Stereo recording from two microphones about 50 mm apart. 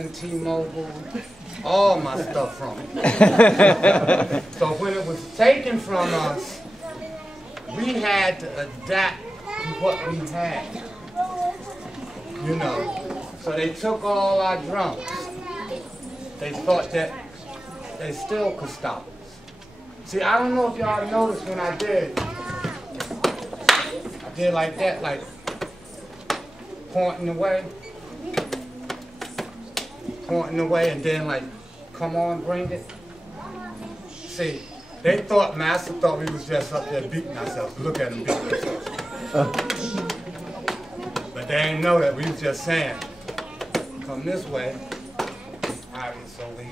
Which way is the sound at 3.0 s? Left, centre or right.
Left.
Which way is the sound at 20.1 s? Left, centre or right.
Centre.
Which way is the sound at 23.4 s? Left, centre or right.
Centre.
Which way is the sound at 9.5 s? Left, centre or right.
Centre.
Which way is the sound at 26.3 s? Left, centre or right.
Centre.